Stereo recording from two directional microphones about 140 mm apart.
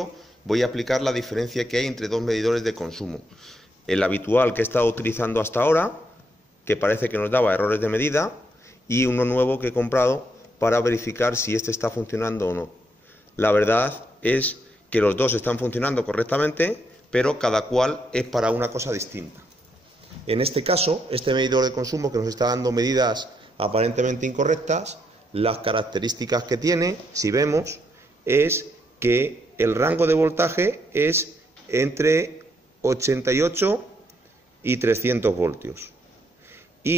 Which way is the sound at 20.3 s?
45° right (ahead or behind).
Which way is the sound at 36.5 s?
15° right (ahead or behind).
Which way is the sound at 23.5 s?
45° right (ahead or behind).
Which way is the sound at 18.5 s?
20° right (ahead or behind).